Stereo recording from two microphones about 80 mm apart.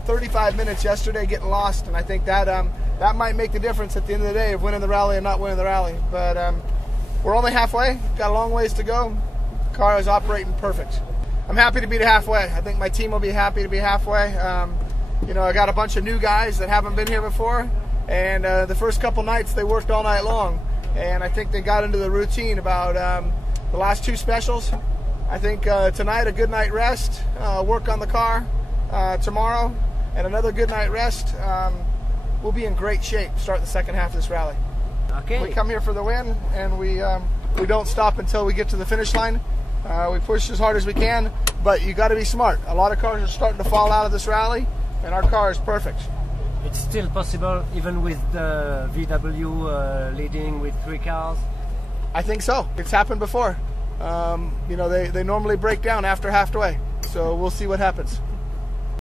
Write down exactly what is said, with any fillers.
thirty-five minutes yesterday getting lost, and I think that um, that might make the difference at the end of the day of winning the rally and not winning the rally. But um, we're only halfway, got a long ways to go. The car is operating perfect. I'm happy to be halfway. I think my team will be happy to be halfway. Um, you know, I got a bunch of new guys that haven't been here before, and uh, the first couple nights they worked all night long, and I think they got into the routine about um, the last two specials. I think uh, tonight a good night rest, uh, work on the car, uh, tomorrow, and another good night rest. Um, we'll be in great shape to start the second half of this rally. Okay. We come here for the win, and we um, we don't stop until we get to the finish line. Uh, we push as hard as we can, but you got to be smart. A lot of cars are starting to fall out of this rally, and our car is perfect. It's still possible, even with the V W uh, leading with three cars? I think so. It's happened before. Um, you know, they, they normally break down after halfway, so we'll see what happens.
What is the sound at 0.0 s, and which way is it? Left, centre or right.
Speech, centre.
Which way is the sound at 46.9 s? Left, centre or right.
Centre.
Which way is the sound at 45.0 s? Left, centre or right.
Centre.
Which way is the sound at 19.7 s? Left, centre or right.
Centre.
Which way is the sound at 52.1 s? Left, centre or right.
Centre.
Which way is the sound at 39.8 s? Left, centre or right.
Centre.